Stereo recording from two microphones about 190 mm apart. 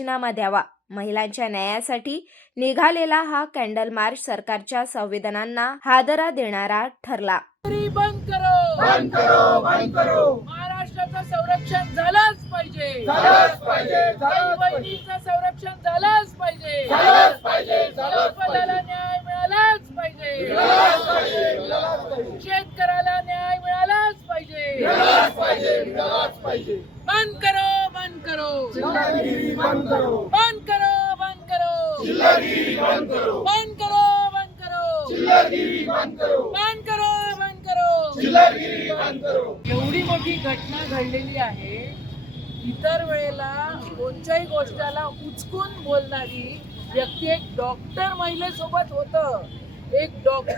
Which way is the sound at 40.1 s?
15° right (ahead or behind).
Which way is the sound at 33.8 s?
25° left (ahead or behind).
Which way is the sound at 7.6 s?
Centre (ahead or behind).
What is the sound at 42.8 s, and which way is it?
Speech, 15° right (ahead or behind).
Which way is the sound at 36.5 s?
5° right (ahead or behind).